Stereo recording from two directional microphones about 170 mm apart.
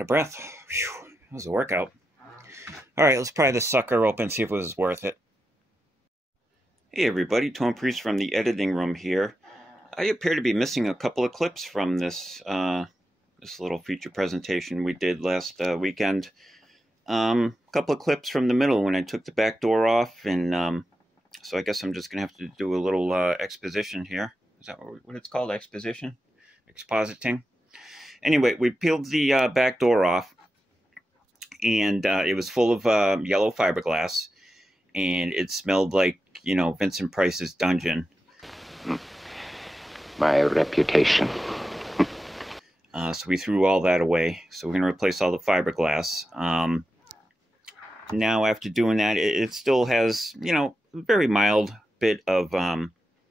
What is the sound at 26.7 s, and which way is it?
Speech, 5° right (ahead or behind).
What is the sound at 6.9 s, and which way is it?
Speech, centre (ahead or behind).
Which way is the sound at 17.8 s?
Centre (ahead or behind).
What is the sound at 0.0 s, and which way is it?
Speech, 15° right (ahead or behind).